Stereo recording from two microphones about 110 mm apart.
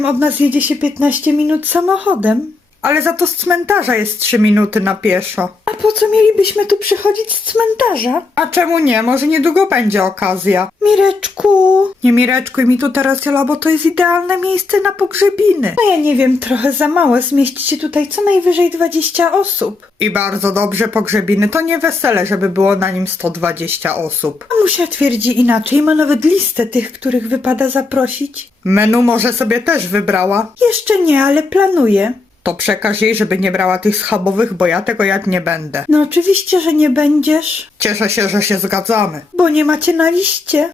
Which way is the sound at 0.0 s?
15° right (ahead or behind).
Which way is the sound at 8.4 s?
20° right (ahead or behind).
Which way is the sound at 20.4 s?
20° right (ahead or behind).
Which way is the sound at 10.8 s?
5° right (ahead or behind).